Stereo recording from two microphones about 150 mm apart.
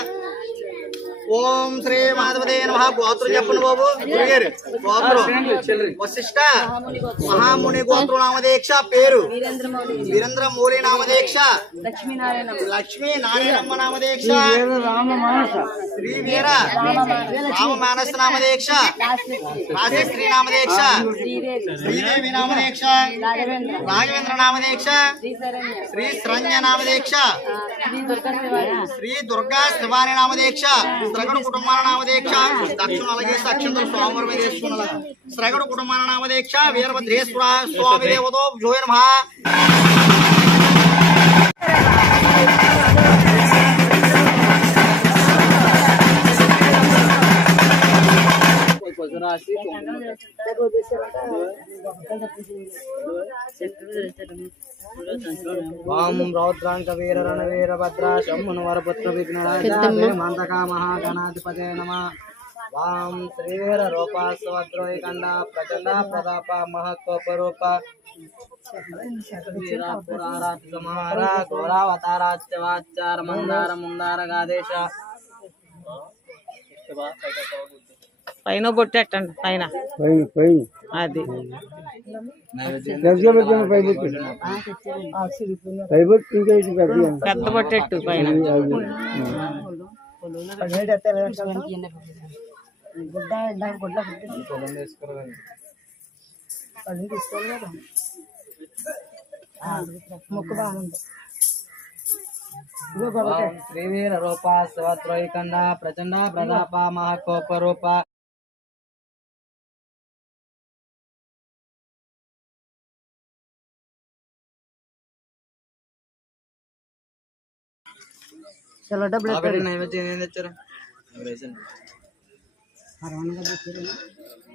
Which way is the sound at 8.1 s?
20° right (ahead or behind).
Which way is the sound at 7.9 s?
40° right (ahead or behind).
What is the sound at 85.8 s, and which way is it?
Speech, 25° right (ahead or behind).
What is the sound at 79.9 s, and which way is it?
Speech, 30° right (ahead or behind).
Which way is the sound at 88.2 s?
35° right (ahead or behind).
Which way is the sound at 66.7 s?
25° right (ahead or behind).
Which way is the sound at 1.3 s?
5° left (ahead or behind).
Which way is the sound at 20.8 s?
Centre (ahead or behind).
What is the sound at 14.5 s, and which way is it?
Speech, 20° right (ahead or behind).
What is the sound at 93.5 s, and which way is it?
Speech, 10° right (ahead or behind).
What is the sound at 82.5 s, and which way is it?
Speech, 30° right (ahead or behind).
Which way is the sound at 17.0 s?
25° right (ahead or behind).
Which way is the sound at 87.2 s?
5° right (ahead or behind).